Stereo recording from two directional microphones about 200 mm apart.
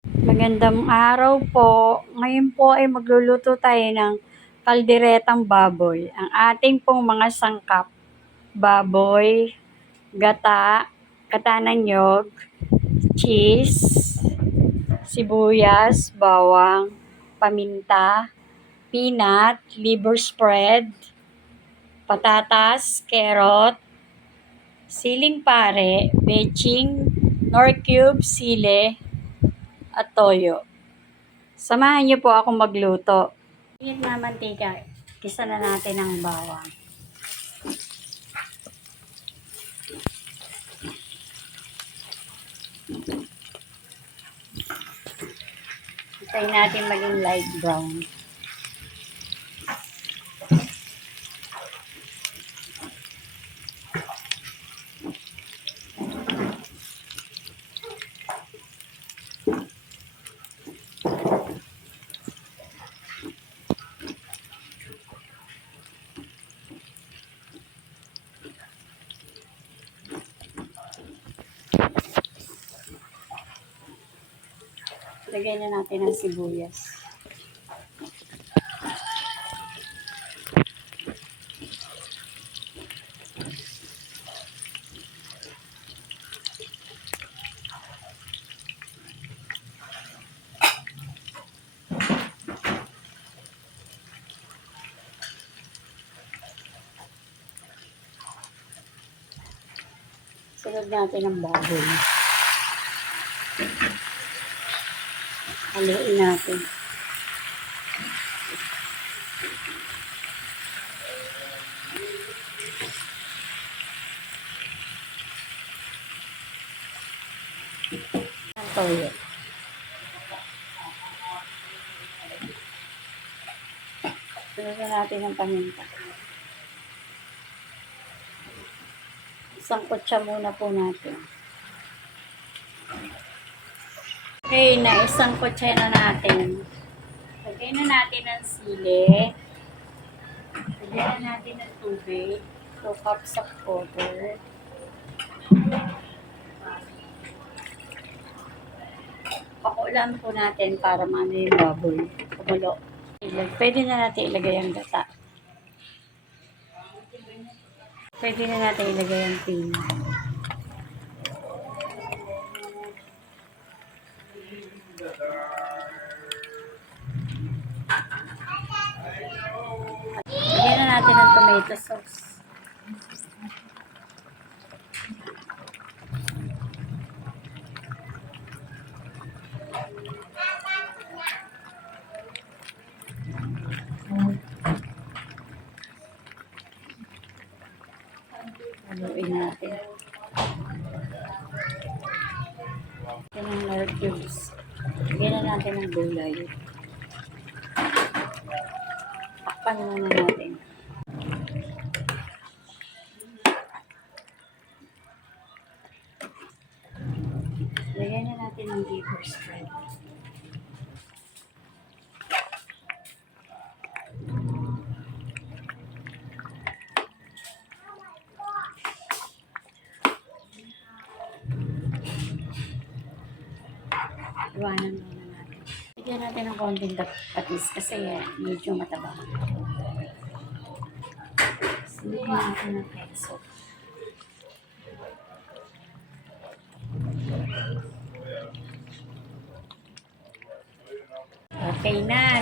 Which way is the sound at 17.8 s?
Centre (ahead or behind).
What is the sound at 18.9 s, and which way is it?
A woman's voice, 25° left (ahead or behind).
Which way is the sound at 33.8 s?
20° right (ahead or behind).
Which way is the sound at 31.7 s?
Centre (ahead or behind).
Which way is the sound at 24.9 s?
5° right (ahead or behind).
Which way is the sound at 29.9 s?
Centre (ahead or behind).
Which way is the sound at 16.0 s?
Centre (ahead or behind).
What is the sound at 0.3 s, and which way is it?
Speech, 5° left (ahead or behind).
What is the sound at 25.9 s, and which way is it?
Speech, 25° left (ahead or behind).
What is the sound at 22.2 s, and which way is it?
Speech, 25° left (ahead or behind).